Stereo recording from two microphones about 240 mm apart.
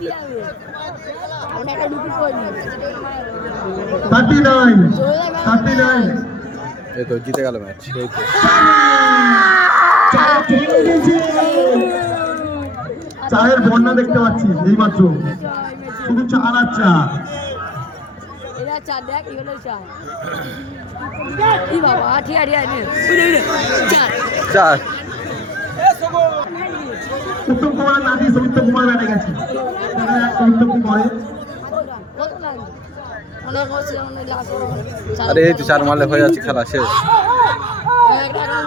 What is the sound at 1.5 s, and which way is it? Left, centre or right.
Speech, left.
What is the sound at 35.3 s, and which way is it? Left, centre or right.
Speech, centre.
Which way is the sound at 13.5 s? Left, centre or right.
Centre.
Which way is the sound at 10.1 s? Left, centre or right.
Centre.